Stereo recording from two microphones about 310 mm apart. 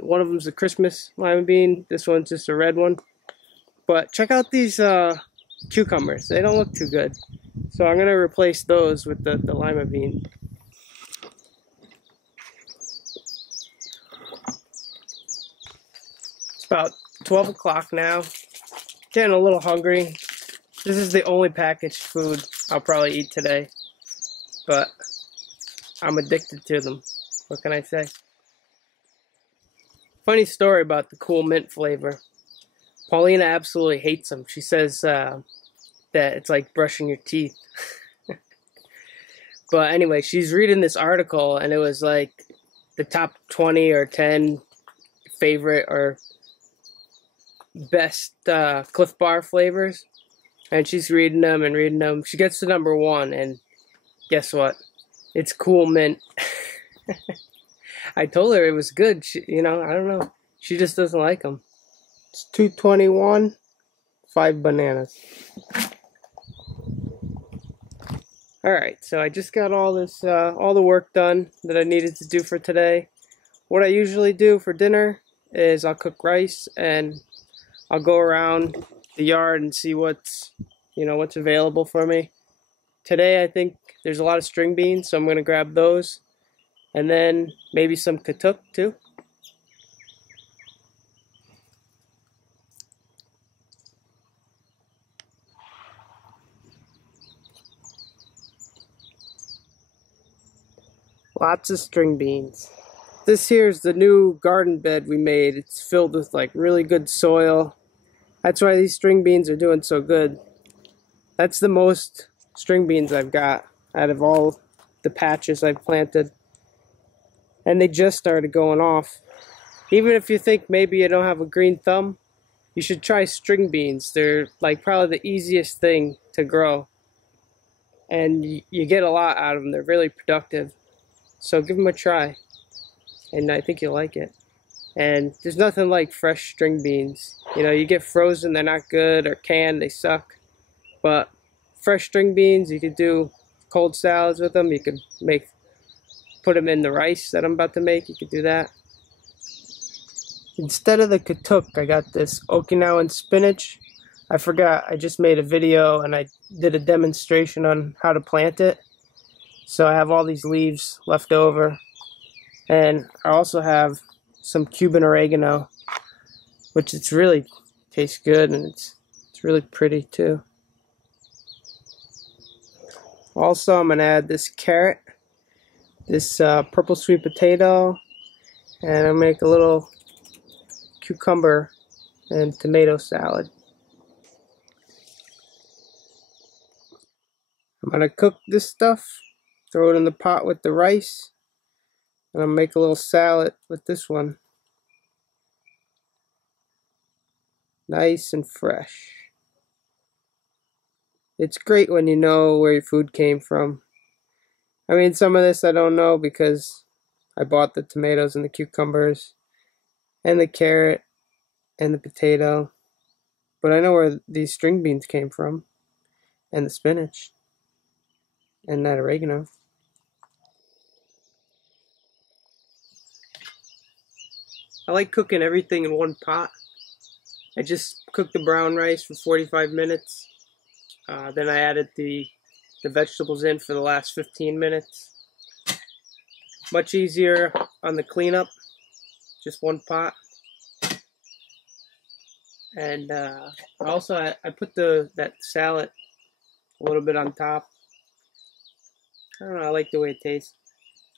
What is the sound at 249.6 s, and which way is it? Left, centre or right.
Speech, centre.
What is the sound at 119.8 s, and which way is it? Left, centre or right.
Speech, centre.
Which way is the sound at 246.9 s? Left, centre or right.
Centre.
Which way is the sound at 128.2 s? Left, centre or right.
Centre.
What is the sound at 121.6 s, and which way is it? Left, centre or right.
Speech, centre.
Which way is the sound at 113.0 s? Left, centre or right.
Centre.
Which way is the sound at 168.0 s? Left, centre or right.
Centre.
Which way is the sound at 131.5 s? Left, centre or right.
Centre.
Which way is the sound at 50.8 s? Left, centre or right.
Centre.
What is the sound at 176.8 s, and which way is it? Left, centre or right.
Speech, left.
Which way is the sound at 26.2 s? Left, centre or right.
Centre.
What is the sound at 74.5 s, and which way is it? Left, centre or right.
Speech, left.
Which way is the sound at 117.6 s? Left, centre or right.
Left.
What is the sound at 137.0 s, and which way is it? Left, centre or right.
Speech, centre.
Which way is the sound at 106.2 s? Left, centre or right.
Centre.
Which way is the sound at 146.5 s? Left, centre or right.
Centre.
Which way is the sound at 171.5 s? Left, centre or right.
Centre.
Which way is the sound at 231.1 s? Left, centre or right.
Centre.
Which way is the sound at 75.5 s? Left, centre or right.
Centre.